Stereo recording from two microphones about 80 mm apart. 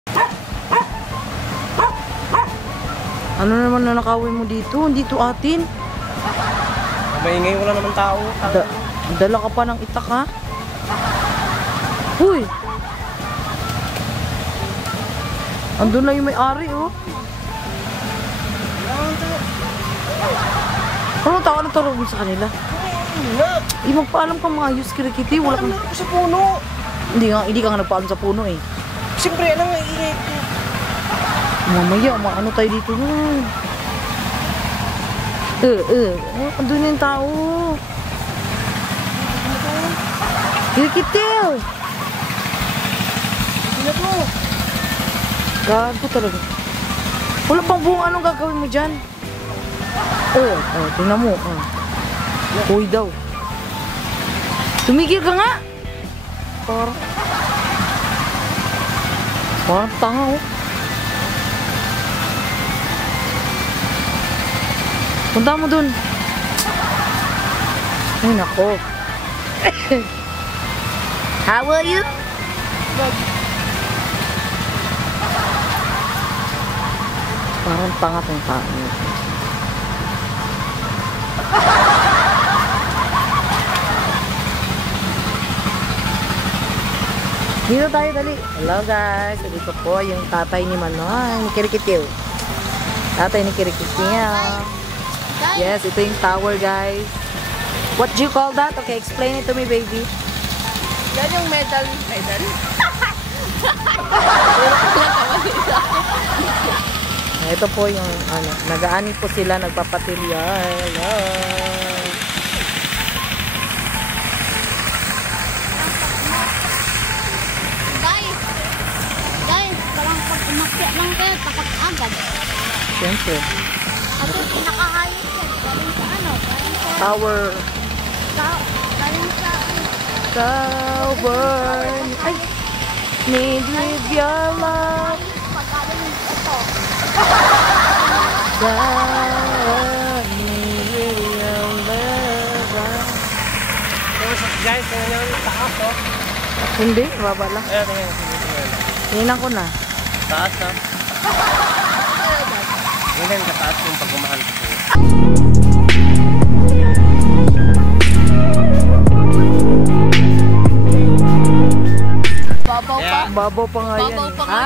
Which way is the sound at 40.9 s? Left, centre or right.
Left.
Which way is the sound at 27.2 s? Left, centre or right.
Centre.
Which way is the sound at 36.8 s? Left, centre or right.
Left.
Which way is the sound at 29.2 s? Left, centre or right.
Centre.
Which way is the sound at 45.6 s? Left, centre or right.
Centre.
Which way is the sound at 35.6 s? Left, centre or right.
Centre.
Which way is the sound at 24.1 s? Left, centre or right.
Centre.